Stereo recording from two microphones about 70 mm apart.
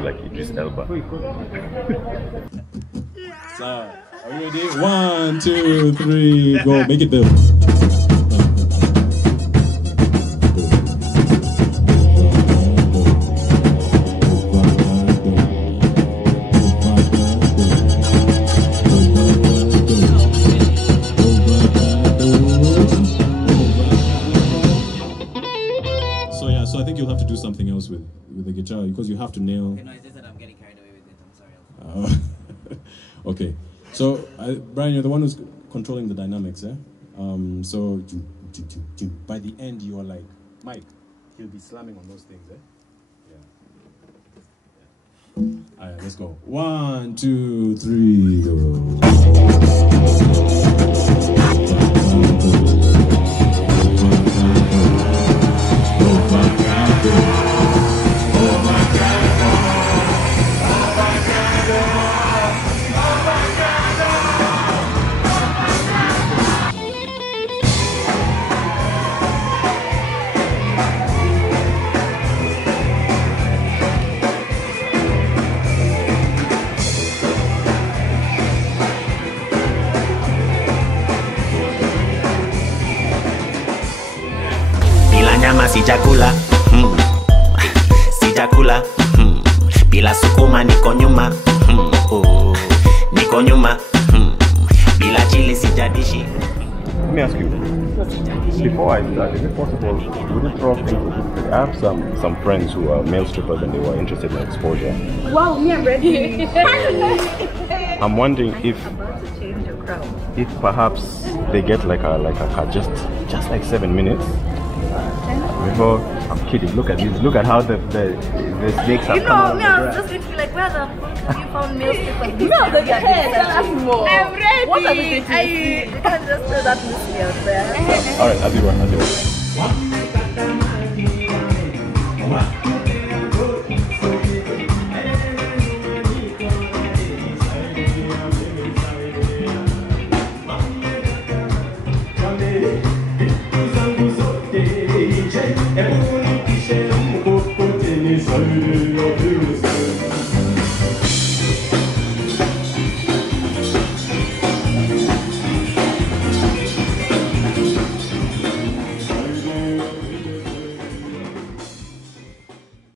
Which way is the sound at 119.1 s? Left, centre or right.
Centre.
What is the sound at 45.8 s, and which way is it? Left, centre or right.
A man's voice, left.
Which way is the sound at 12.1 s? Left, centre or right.
Left.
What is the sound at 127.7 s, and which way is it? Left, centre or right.
Speech, right.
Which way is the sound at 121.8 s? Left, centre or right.
Centre.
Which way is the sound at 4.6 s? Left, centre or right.
Left.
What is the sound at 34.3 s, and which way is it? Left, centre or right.
A man's voice, left.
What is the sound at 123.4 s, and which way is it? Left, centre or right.
Speech, centre.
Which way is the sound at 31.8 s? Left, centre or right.
Left.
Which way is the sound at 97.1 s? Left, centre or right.
Centre.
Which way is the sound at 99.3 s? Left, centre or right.
Centre.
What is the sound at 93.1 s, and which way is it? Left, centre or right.
Music, centre.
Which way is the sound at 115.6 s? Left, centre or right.
Centre.